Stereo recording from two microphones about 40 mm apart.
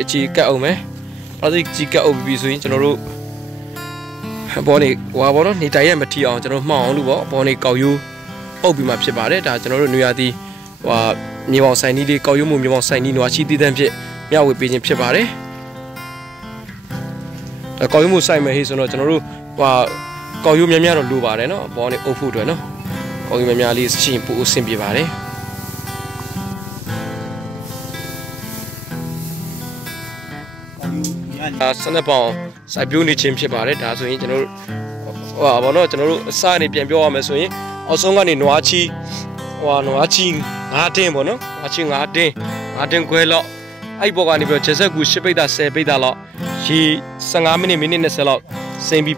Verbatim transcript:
chỉ cạo mấy, nó thì chỉ cạo bị suy cho nó luôn, bọn này qua bọn nó thì trái mà thì cho nó mỏng luôn bọn, bọn này cạo yêu, ô bị mà phải bảo đấy, cho nó được nuôi thì và nhiều màu xanh đi cạo yêu mồm nhiều màu xanh đi nuôi chi tiết thêm chứ, nhau bị bị phải bảo đấy, cạo yêu mồm xanh mà hi cho nó cho nó luôn và cạo yêu nhiều nhiều rồi luôn bảo đấy nó, bọn này ô phụ rồi nó, cạo yêu nhiều nhiều đi chỉ phụ xin bị bảo đấy. À, sẵn là bảo sai biểu ni chìm chìm vào đấy, đã rồi cho nó, và bảo nó cho nó sai này biến biểu mà rồi, ở trong cái này nói chi, và nói chi ngã đen bảo nó, nói chi ngã đen, ngã đen quay lọ, ai bảo cái này bây giờ sẽ cú sẽ bây giờ sẽ bây giờ lọ, chỉ sang ngã mình mình nên sẽ lọ, xem bị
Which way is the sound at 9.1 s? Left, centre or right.
Right.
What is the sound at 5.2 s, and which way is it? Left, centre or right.
Speech, right.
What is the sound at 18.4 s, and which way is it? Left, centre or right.
Speech, left.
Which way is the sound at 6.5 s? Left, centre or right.
Centre.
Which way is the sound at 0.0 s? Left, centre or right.
Centre.